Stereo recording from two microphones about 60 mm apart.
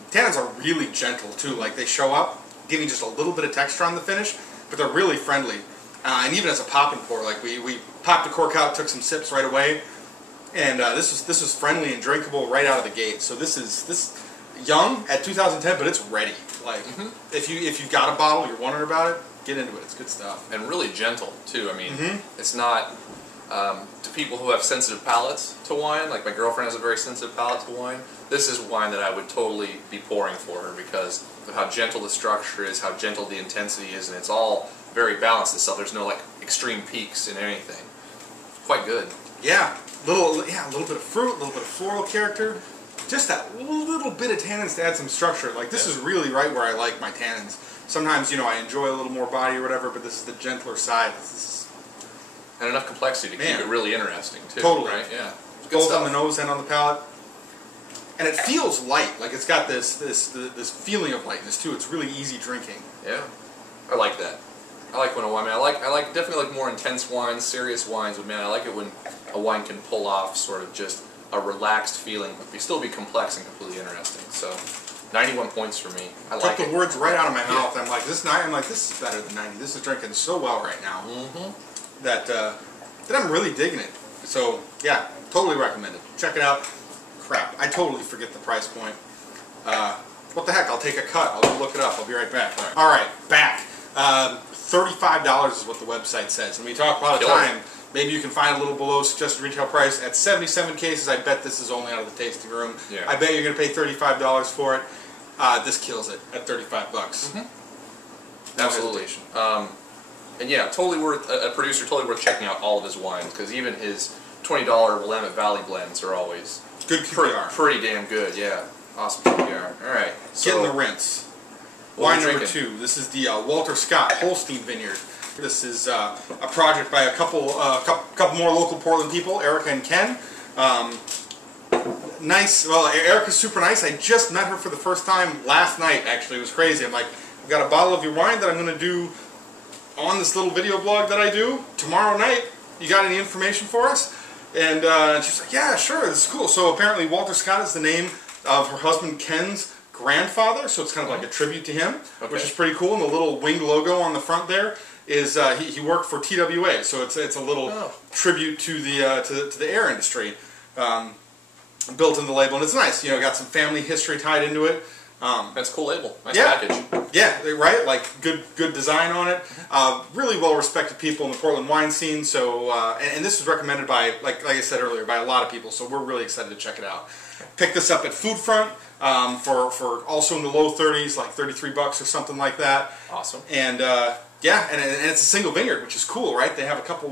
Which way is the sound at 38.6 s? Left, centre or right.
Centre.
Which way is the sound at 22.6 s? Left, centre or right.
Centre.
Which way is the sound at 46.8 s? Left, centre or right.
Centre.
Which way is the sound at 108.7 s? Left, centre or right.
Centre.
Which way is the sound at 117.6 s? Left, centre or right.
Centre.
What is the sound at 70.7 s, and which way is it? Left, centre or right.
Speech, centre.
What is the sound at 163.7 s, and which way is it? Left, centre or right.
Speech, centre.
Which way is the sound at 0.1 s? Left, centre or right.
Centre.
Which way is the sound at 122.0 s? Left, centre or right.
Centre.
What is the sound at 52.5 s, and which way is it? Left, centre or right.
A man's voice, centre.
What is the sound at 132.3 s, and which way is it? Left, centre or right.
Speech, centre.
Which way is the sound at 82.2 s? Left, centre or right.
Centre.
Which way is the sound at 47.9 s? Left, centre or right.
Centre.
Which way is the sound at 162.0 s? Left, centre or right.
Centre.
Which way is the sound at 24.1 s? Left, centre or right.
Centre.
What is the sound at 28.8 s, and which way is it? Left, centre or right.
Speech, centre.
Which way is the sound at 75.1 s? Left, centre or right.
Centre.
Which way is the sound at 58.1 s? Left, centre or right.
Centre.